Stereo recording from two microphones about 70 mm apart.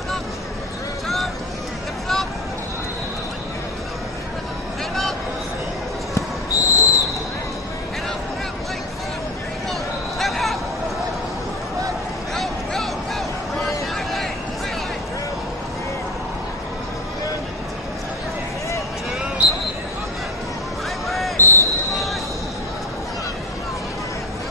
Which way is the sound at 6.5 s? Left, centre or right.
Left.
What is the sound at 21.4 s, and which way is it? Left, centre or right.
Basketball bounce, left.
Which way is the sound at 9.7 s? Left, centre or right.
Centre.